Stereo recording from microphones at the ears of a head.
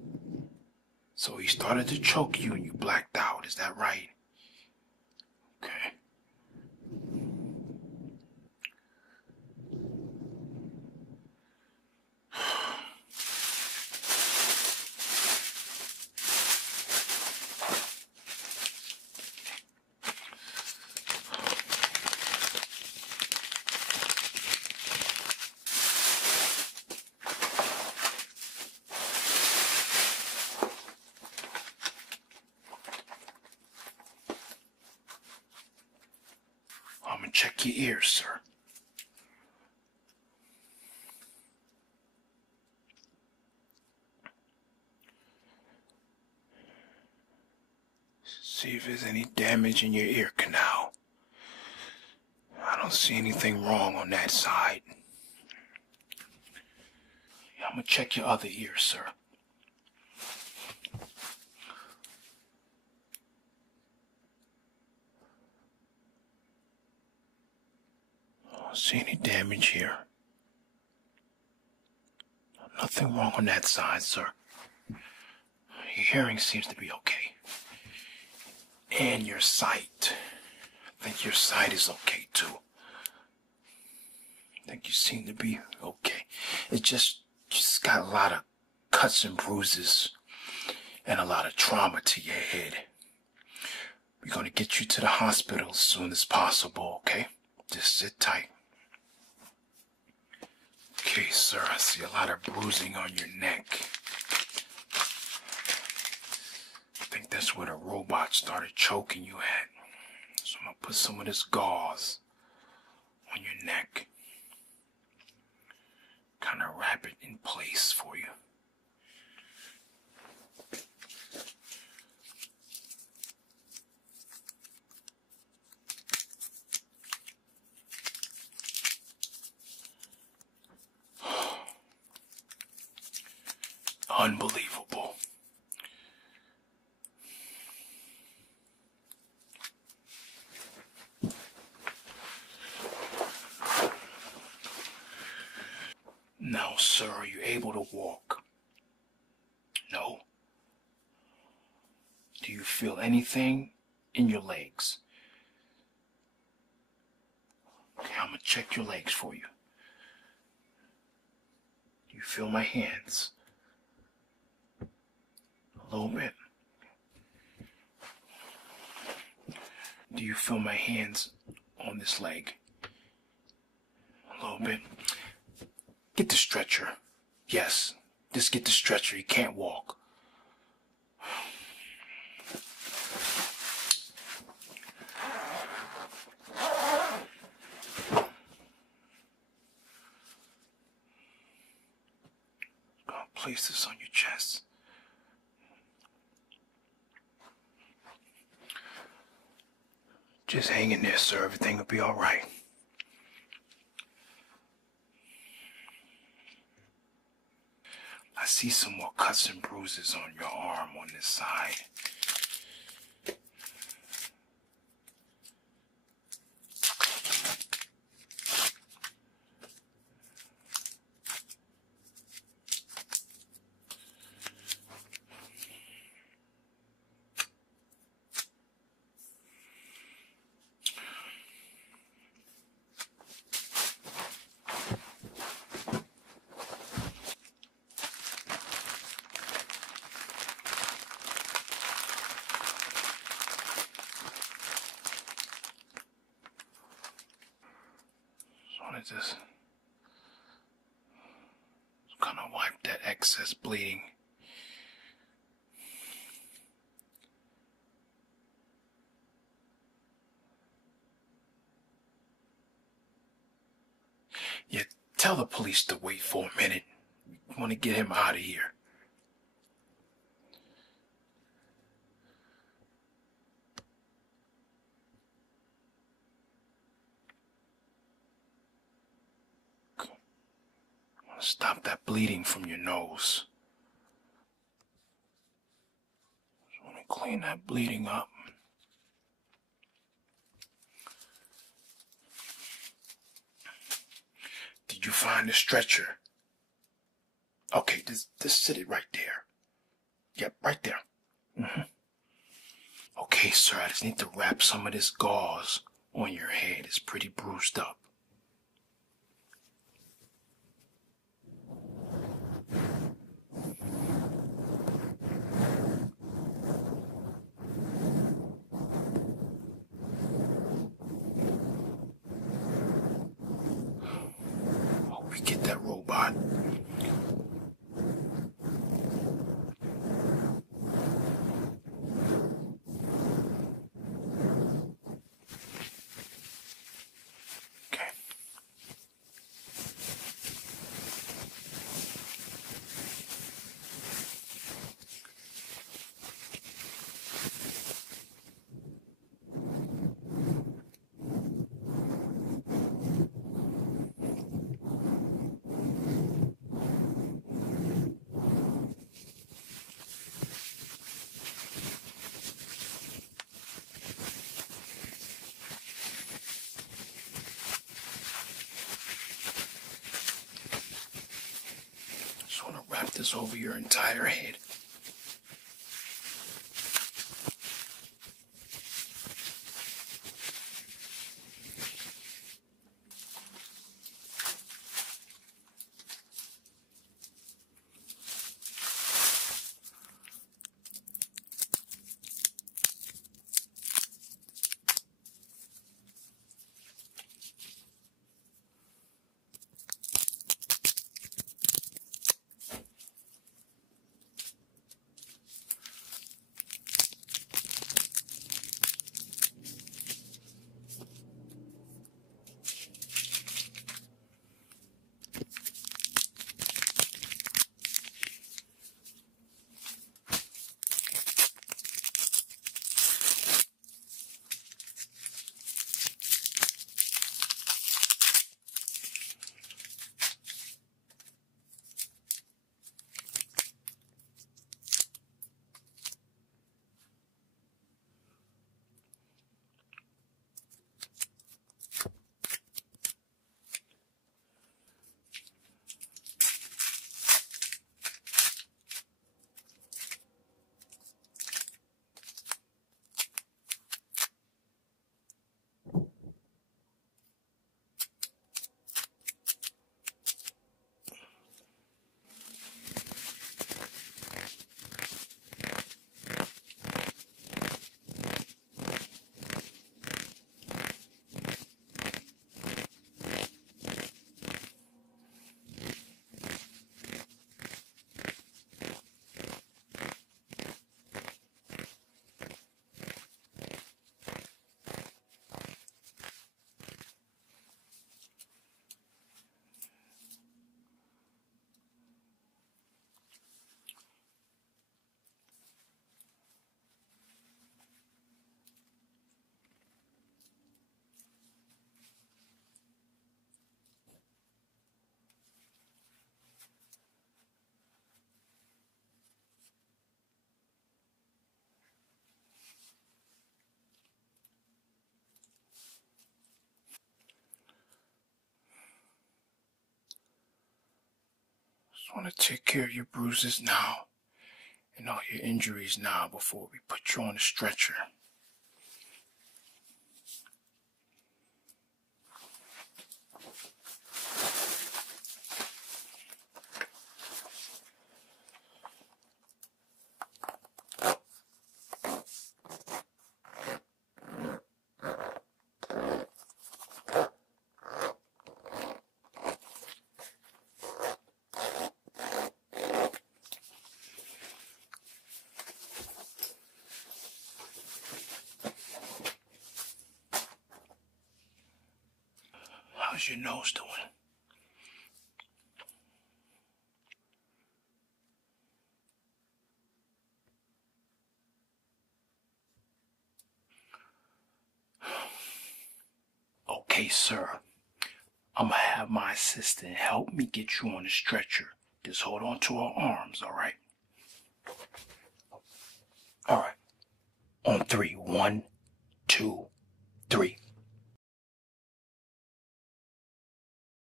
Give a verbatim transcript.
So he started to choke you and you blacked out. Is that right? Okay. Check your ears, sir. See if there's any damage in your ear canal. I don't see anything wrong on that side. I'm gonna check your other ear, sir. See any damage here? Nothing wrong on that side, sir. Your hearing seems to be okay. And your sight. I think your sight is okay too. I think you seem to be okay. It just, just got a lot of cuts and bruises and a lot of trauma to your head. We're going to get you to the hospital as soon as possible, okay? Just sit tight. Okay, sir, I see a lot of bruising on your neck. I think that's where the robot started choking you at. So I'm going to put some of this gauze on your neck. Kind of wrap it in place for you. Unbelievable. Now, sir, are you able to walk? No. Do you feel anything in your legs? Okay, I'm gonna check your legs for you. Do you feel my hands? A little bit. Do you feel my hands on this leg? A little bit. Get the stretcher. Yes, just get the stretcher. You can't walk. Gonna place this on your chest. Just hang in there, sir. Everything will be all right. I see some more cuts and bruises on your arm on this side. Just kind of wipe that excess bleeding. Yeah, tell the police to wait for a minute. We want to get him out of here. Stop that bleeding from your nose. Just want to clean that bleeding up. Did you find the stretcher? Okay, just, just sit it right there. Yep, right there. Mm-hmm. Okay, sir, I just need to wrap some of this gauze on your head. It's pretty bruised up. Hope we get that robot. Wrap this over your entire head. I want to take care of your bruises now and all your injuries now before we put you on the stretcher. How's your nose doing? Okay, sir. I'm gonna have my assistant help me get you on the stretcher. Just hold on to her arms, all right? All right. On three. One, two, three.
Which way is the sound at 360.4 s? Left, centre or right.
Right.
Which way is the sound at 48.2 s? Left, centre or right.
Left.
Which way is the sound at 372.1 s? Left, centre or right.
Right.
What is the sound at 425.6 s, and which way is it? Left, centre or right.
Tearing, left.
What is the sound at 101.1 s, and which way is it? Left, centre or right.
Speech, centre.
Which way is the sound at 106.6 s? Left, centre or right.
Centre.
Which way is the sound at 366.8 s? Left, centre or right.
Left.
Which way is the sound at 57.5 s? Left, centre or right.
Centre.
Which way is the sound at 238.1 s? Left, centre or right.
Right.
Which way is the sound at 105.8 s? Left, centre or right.
Right.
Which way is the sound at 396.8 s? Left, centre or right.
Right.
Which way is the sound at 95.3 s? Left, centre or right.
Centre.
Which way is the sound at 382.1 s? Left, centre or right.
Right.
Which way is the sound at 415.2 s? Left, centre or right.
Right.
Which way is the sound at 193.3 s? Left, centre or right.
Centre.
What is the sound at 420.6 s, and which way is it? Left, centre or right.
Tearing, right.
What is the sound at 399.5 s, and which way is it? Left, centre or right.
Tearing, right.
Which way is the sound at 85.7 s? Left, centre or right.
Centre.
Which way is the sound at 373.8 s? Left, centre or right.
Centre.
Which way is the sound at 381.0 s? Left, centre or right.
Left.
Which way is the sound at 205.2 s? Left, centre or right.
Centre.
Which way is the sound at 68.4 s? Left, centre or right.
Right.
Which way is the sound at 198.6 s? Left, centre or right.
Centre.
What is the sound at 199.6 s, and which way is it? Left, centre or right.
Whispering, left.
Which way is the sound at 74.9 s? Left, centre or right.
Centre.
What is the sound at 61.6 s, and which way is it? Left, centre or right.
Dog, right.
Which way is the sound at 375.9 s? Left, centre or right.
Right.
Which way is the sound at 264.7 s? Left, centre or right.
Centre.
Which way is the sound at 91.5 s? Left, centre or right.
Centre.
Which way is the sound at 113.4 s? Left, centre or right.
Centre.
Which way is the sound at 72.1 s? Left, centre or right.
Right.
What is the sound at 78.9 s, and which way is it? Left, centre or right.
Speech, centre.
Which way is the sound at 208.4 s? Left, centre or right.
Centre.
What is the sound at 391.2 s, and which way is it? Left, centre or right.
Scissors, left.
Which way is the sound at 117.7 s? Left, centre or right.
Centre.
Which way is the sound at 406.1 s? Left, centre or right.
Left.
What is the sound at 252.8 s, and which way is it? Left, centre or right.
Whispering, centre.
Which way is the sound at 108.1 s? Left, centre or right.
Centre.